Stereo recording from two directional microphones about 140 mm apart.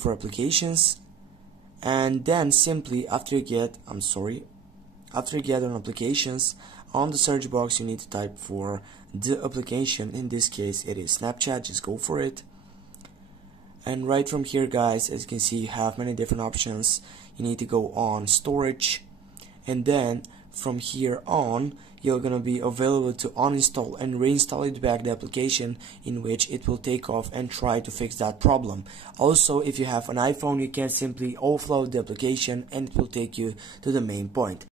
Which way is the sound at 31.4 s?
25° right (ahead or behind).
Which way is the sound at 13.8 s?
35° right (ahead or behind).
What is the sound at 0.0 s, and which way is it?
Speech, 40° right (ahead or behind).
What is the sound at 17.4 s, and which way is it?
Speech, 40° right (ahead or behind).